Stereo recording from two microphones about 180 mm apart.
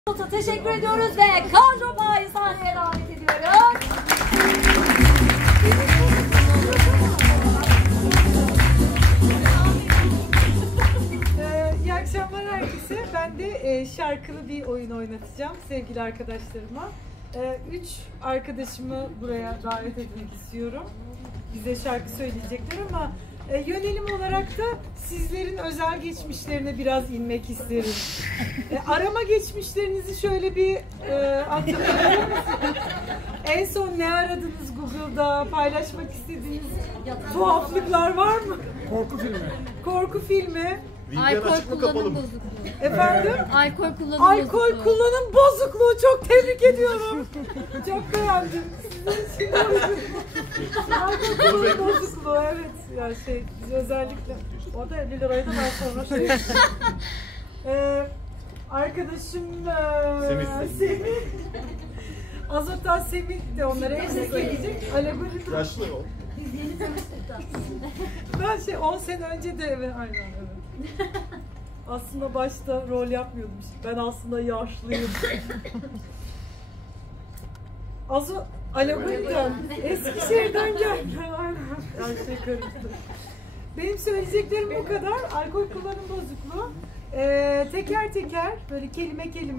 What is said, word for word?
Teşekkür ediyoruz ve kadro bayi sahneye davet ediyoruz. Ee, iyi akşamlar herkese. Ben de e, şarkılı bir oyun oynatacağım sevgili arkadaşlarıma. Ee, üç arkadaşımı buraya davet etmek istiyorum. Bize şarkı söyleyecekler ama e, yönelim olarak da sizlerin özel geçmişlerine biraz inmek isterim. E, arama geçmişlerinizi şöyle bir e, hatırlayabilir misiniz? En son ne aradınız Google'da? Paylaşmak istediğiniz tuhaflıklar var mı? Korku filmi. Korku filmi. Alkol kullanım bozukluğu. Efendim? Alkol kullanım Alkol bozukluğu. kullanım bozukluğu. Çok tebrik ediyorum. Çok beğendim. Sizin Alkol kullanım bozukluğu. Evet. Yani şey, biz özellikle. O da elli liraydı daha sonra şey. ee, arkadaşım e, Semih. Semih. Azot'tan Semih de onlara eşlik edecek. Alegori. Yaşlı o. Biz yeni tanıştık da. Ben şey on sene önce de evet aynen evet. Aslında başta rol yapmıyordum. Ben aslında yaşlıyım. Azo Alegori'den Eskişehir'den geldi. Aynen. Yani şey karıştı. Benim söyleyeceklerim bu kadar. Alkol kullanım bozukluğu. Ee, teker teker böyle kelime kelime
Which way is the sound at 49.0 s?
20° left (ahead or behind).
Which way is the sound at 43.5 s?
65° left (ahead or behind).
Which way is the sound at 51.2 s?
65° left (ahead or behind).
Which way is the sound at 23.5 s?
10° right (ahead or behind).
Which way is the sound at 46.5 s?
Centre (ahead or behind).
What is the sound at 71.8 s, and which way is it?
A woman's voice, 10° right (ahead or behind).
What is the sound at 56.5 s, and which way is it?
Chuckle, 65° left (ahead or behind).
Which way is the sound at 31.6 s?
55° right (ahead or behind).